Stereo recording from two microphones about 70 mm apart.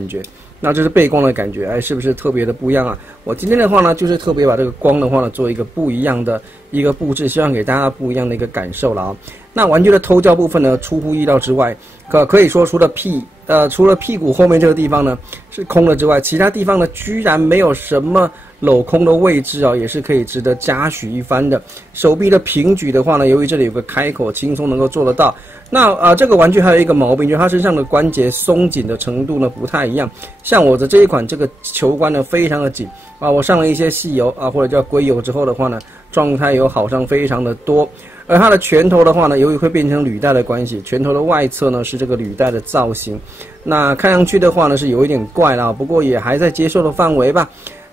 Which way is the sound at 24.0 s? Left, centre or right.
Right.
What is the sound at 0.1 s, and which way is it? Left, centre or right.
A man's voice, right.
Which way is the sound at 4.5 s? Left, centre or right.
Right.